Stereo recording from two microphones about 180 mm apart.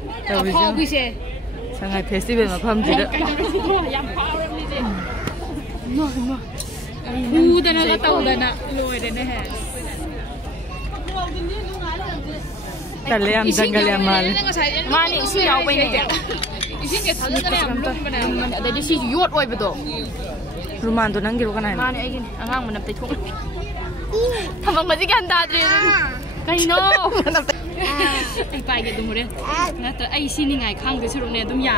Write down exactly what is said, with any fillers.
파워 비세. 상하이 페스티벌만 밤지를. 우다나 갔다 오다나 로에네. 달래암 장갈래암 말. 많이 수야 오베네. 이게 달래암 롱 ada di sini yot oi betul. Rumahan tu nanggi lu kan ay. Mana ay gini, angang manap tayo thong. Tamang masih kan tadi. Kaino. Manap tayo. Ay pagi tu mure. Ngata ay sini ngai khang tu suruh ne tu ya.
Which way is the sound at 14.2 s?
75° left (ahead or behind).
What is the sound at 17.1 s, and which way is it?
A woman's voice, 65° left (ahead or behind).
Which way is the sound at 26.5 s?
20° left (ahead or behind).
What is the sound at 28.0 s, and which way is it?
A woman's voice, 50° left (ahead or behind).